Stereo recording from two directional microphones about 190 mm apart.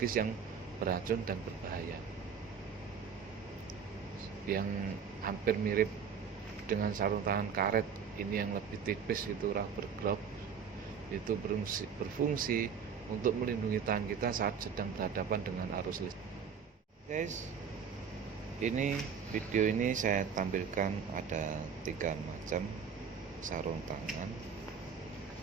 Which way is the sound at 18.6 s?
40° right (ahead or behind).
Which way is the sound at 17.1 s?
40° right (ahead or behind).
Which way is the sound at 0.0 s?
50° right (ahead or behind).